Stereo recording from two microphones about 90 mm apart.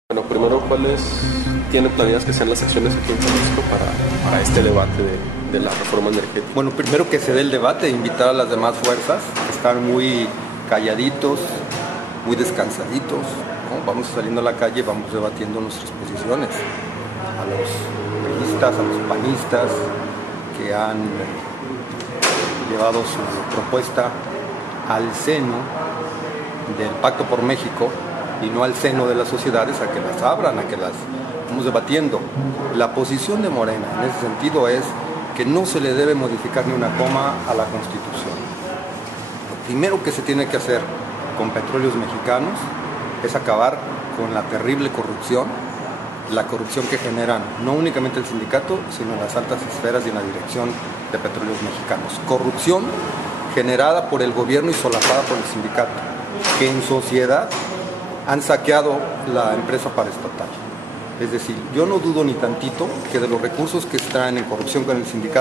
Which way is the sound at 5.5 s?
35° right (ahead or behind).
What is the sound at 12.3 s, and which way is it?
Speech, centre (ahead or behind).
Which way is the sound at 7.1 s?
10° right (ahead or behind).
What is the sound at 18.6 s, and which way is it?
Speech, 15° right (ahead or behind).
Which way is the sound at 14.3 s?
10° right (ahead or behind).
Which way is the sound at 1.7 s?
35° right (ahead or behind).